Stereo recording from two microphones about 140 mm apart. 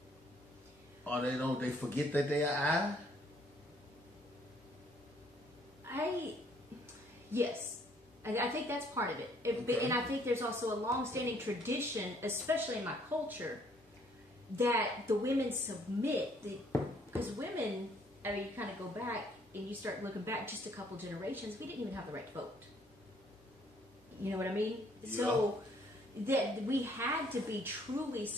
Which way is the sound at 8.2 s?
15° right (ahead or behind).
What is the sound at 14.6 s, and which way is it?
A woman's voice, 20° right (ahead or behind).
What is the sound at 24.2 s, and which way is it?
A woman's voice, 20° right (ahead or behind).